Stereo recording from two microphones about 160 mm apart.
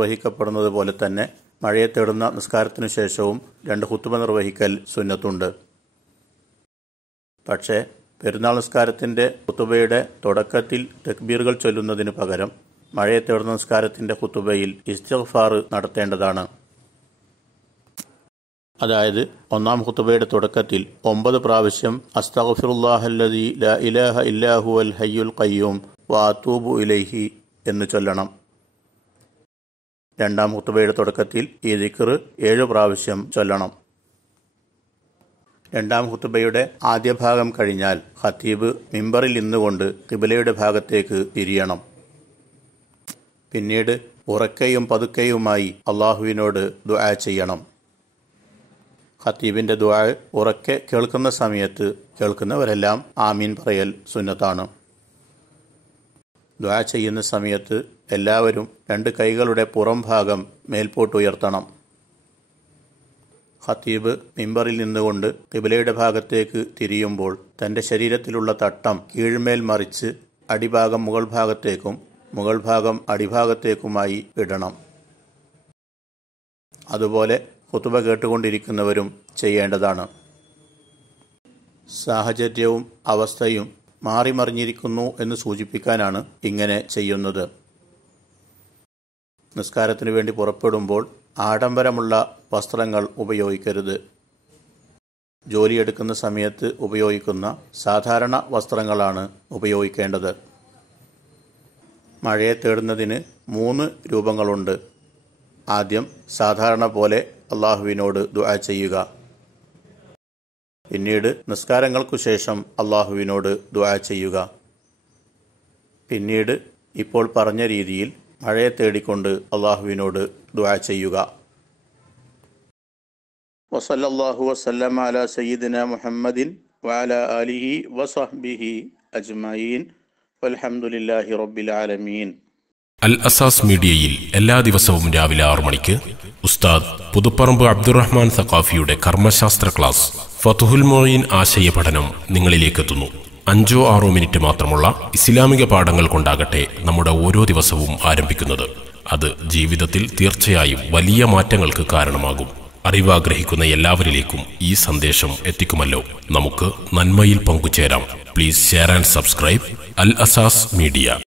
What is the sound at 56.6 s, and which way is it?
A man's voice, 20° right (ahead or behind).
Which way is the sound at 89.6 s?
20° right (ahead or behind).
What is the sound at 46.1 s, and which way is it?
A man's voice, 20° right (ahead or behind).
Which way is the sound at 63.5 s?
20° right (ahead or behind).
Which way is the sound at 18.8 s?
35° right (ahead or behind).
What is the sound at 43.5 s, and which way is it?
Speech, 25° right (ahead or behind).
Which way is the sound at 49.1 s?
25° right (ahead or behind).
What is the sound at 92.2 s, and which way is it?
Speech, 20° right (ahead or behind).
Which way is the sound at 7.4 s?
15° right (ahead or behind).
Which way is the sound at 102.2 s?
20° right (ahead or behind).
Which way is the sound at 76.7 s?
20° right (ahead or behind).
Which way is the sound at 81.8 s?
25° right (ahead or behind).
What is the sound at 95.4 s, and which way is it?
Speech, 20° right (ahead or behind).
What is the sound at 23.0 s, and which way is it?
Speech, 25° right (ahead or behind).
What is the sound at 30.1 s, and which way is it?
Speech, 20° right (ahead or behind).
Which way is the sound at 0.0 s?
20° right (ahead or behind).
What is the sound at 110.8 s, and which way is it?
Speech, 20° right (ahead or behind).